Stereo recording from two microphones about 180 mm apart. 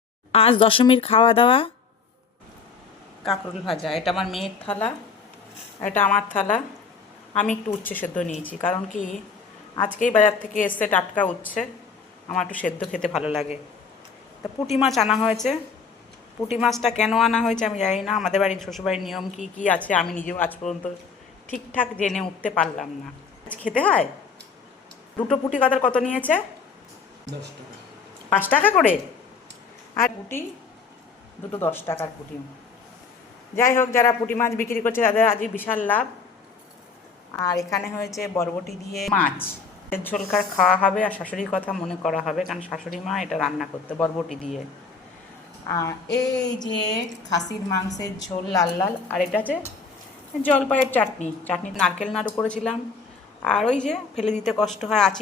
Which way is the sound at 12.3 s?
5° left (ahead or behind).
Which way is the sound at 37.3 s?
20° left (ahead or behind).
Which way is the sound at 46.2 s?
75° left (ahead or behind).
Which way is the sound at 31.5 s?
10° left (ahead or behind).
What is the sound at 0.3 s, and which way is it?
Speech, 30° left (ahead or behind).